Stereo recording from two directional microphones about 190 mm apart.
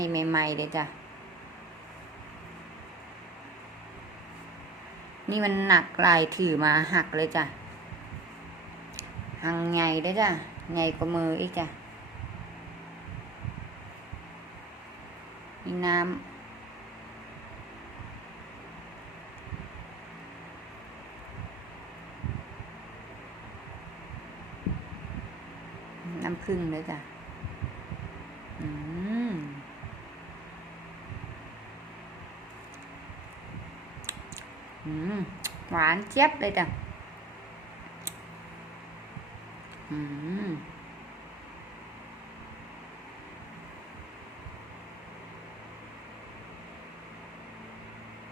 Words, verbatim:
ใหม่ๆเลยจ้ะนี่มันหนักลายถือมาหักเลยจ้ะหังใหญ่ได้จ้ะใหญ่กว่ามืออีกจ้ะมีน้ำน้ำผึ้งเลยจ้ะอืมอืมหวานเจี๊ยบเลยจ้ะอืม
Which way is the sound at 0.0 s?
20° right (ahead or behind).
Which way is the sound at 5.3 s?
15° right (ahead or behind).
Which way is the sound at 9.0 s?
15° right (ahead or behind).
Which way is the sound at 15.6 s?
20° right (ahead or behind).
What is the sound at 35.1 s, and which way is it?
Speech, 15° right (ahead or behind).